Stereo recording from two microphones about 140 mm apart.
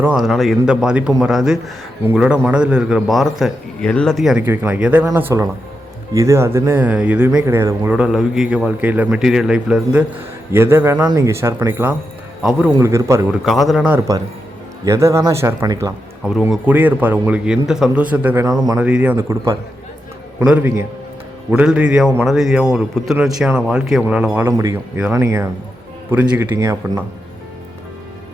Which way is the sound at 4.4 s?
15° right (ahead or behind).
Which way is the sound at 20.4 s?
10° right (ahead or behind).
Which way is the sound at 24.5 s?
25° right (ahead or behind).